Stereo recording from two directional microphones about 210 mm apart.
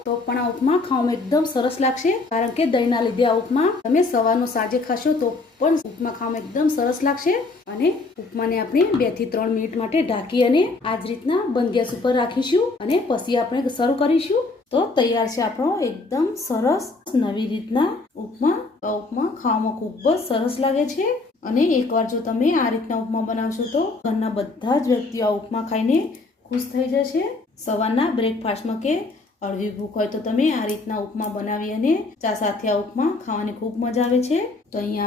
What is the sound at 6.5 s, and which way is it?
A woman's voice, 40° left (ahead or behind).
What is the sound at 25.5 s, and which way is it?
A woman's voice, 30° left (ahead or behind).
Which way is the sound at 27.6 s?
30° left (ahead or behind).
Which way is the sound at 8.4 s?
45° left (ahead or behind).